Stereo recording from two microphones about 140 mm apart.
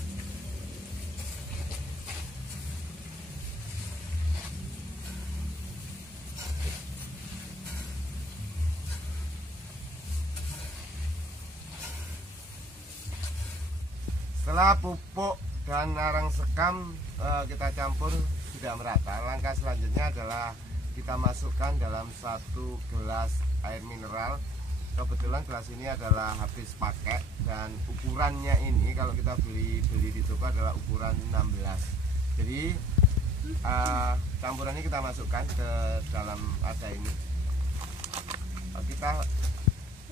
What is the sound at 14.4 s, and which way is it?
A man's voice, 20° right (ahead or behind).